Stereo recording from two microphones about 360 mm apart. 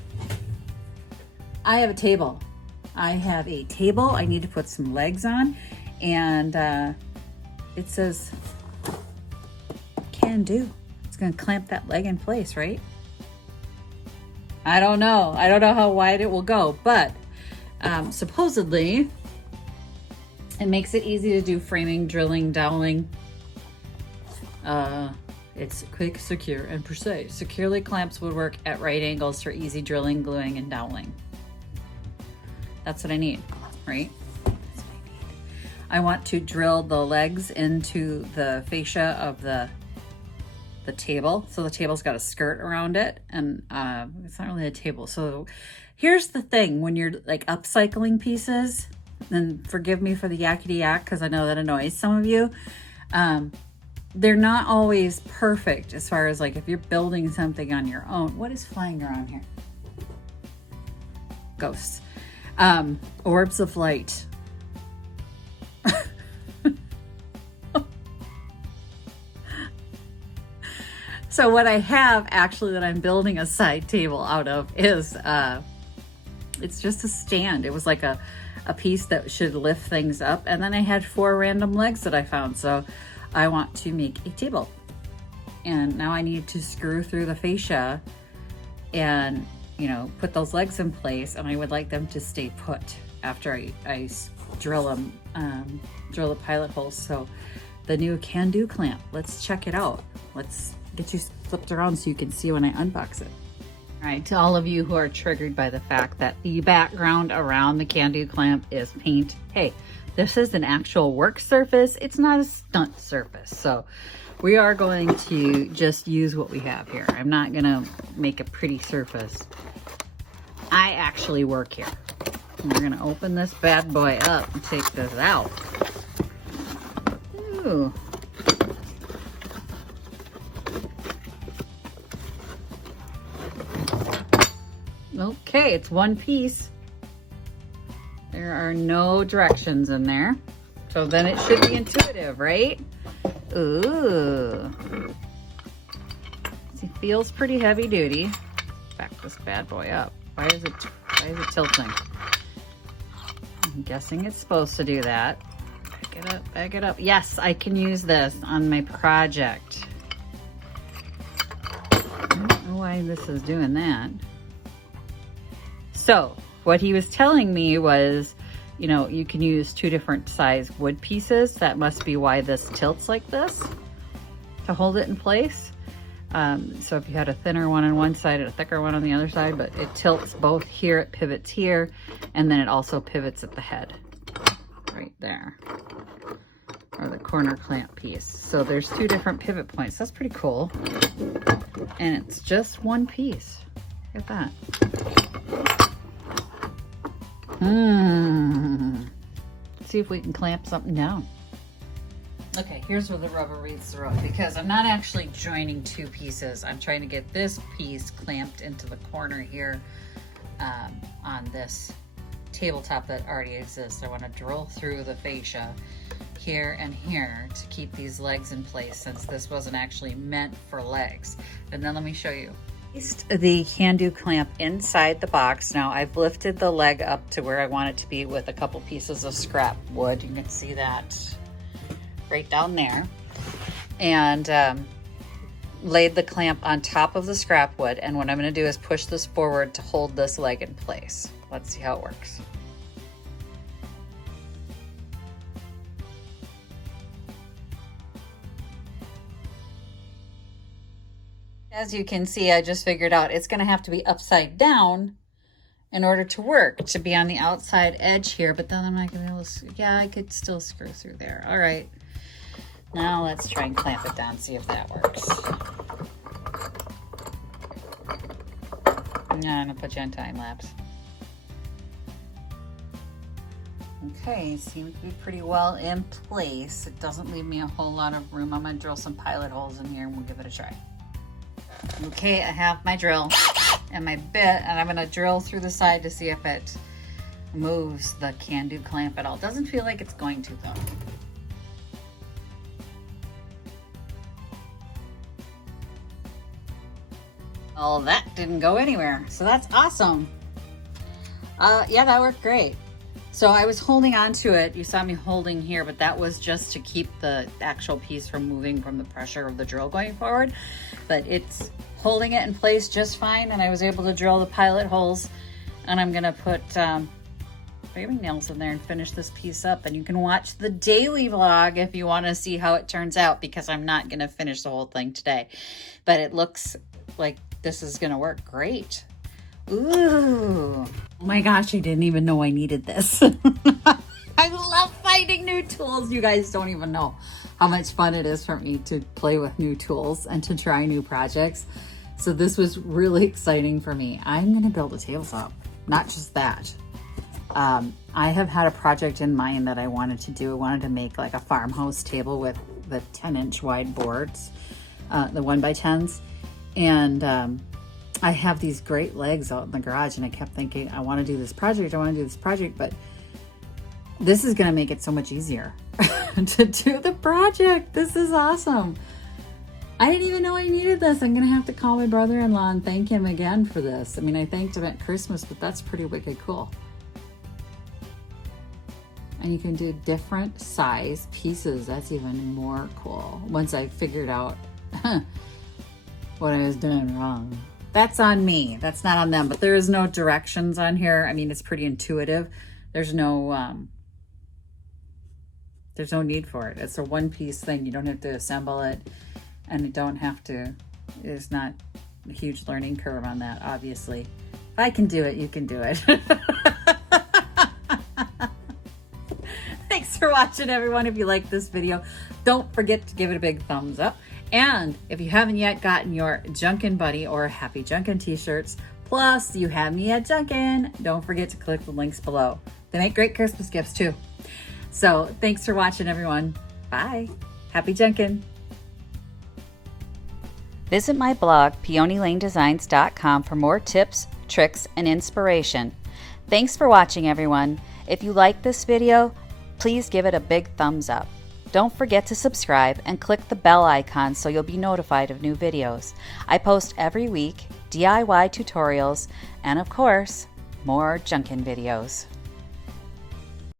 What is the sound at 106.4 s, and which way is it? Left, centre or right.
Speech, centre.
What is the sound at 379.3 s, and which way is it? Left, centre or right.
A woman's voice, centre.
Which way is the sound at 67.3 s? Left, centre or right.
Centre.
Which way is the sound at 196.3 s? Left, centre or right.
Centre.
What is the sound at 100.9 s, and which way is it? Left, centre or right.
Speech, centre.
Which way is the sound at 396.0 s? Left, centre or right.
Centre.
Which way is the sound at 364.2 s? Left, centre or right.
Centre.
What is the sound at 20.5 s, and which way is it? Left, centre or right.
Speech, centre.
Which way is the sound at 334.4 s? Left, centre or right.
Centre.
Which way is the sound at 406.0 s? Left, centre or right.
Centre.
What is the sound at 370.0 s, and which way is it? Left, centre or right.
A woman's voice, centre.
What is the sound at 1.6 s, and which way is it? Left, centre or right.
A woman's voice, centre.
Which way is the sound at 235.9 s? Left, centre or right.
Centre.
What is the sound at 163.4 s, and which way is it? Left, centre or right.
Speech, right.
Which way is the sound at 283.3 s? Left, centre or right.
Centre.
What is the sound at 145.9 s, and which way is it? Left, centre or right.
Cutlery, centre.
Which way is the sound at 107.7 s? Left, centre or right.
Centre.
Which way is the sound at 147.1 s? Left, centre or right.
Centre.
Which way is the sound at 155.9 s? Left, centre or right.
Centre.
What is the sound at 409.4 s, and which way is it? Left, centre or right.
A woman's voice, centre.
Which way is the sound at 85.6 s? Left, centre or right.
Centre.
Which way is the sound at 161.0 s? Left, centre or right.
Centre.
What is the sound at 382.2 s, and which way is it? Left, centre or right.
A woman's voice, centre.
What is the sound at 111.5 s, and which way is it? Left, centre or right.
Speech, centre.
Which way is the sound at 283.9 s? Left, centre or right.
Centre.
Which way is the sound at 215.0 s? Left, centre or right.
Centre.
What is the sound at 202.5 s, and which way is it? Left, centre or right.
A woman's voice, centre.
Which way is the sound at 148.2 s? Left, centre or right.
Centre.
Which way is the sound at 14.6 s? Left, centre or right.
Centre.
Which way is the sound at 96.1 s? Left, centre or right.
Centre.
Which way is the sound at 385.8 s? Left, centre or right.
Centre.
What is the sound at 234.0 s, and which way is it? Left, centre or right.
Speech, centre.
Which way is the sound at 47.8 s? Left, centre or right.
Centre.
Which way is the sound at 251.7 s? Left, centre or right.
Centre.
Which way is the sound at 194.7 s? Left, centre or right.
Centre.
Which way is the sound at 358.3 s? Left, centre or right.
Centre.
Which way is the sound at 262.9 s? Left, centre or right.
Centre.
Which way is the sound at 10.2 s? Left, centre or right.
Centre.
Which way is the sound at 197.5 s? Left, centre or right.
Centre.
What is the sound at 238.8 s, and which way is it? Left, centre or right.
Speech, centre.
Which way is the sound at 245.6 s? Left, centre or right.
Centre.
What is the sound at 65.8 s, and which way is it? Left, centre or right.
Music, centre.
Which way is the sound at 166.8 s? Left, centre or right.
Right.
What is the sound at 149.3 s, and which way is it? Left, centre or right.
Speech, centre.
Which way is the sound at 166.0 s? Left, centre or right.
Centre.